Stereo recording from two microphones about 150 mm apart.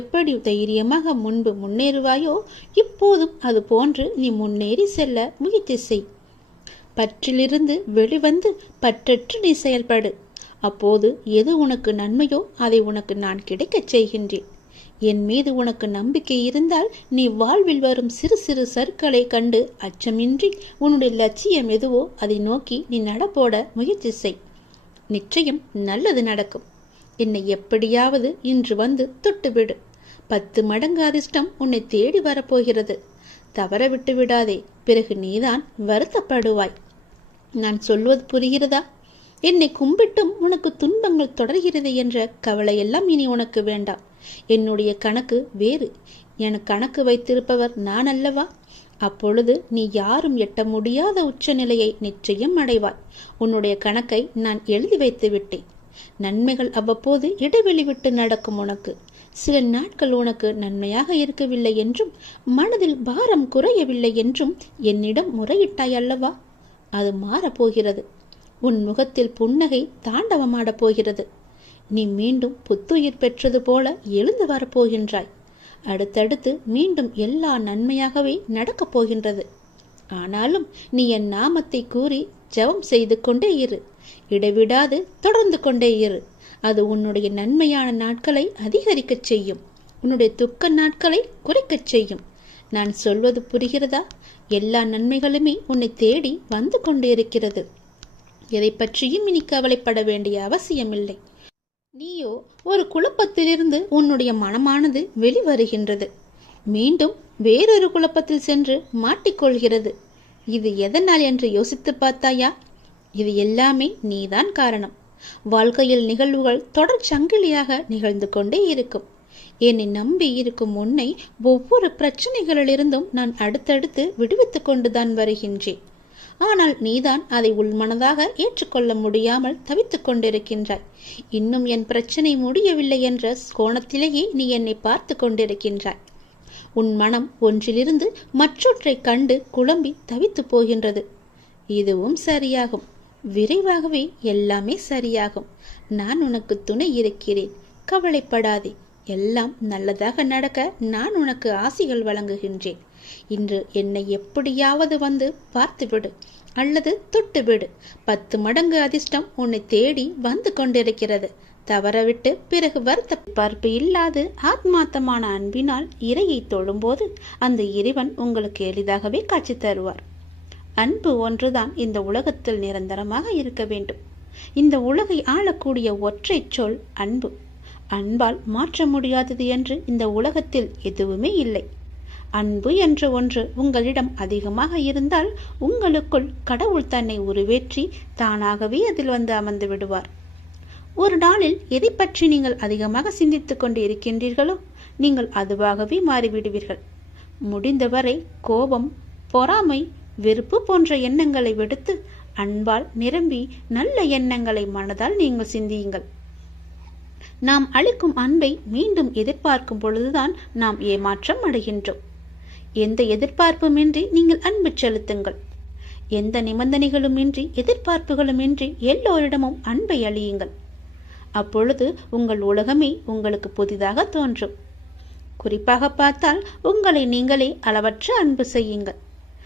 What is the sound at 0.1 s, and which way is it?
A woman's voice, 55° left (ahead or behind).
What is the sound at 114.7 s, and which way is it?
A woman's voice, 55° left (ahead or behind).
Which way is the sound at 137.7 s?
60° left (ahead or behind).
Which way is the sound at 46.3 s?
55° left (ahead or behind).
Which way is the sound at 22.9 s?
55° left (ahead or behind).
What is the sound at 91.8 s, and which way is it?
A woman's voice, 60° left (ahead or behind).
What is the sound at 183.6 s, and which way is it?
A woman's voice, 60° left (ahead or behind).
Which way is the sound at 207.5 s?
55° left (ahead or behind).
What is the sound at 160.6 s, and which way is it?
A woman's voice, 65° left (ahead or behind).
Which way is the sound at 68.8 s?
50° left (ahead or behind).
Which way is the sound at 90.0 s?
55° left (ahead or behind).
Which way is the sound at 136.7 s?
50° left (ahead or behind).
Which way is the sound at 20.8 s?
45° left (ahead or behind).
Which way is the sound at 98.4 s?
65° left (ahead or behind).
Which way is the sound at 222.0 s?
40° left (ahead or behind).